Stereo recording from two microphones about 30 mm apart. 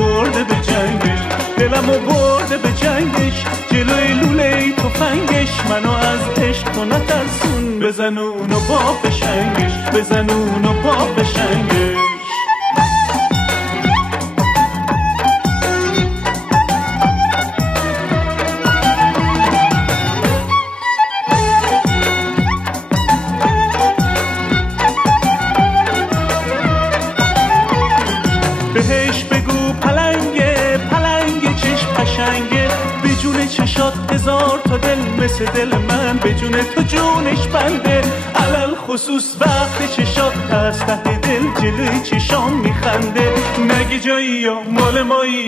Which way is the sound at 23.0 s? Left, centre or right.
Left.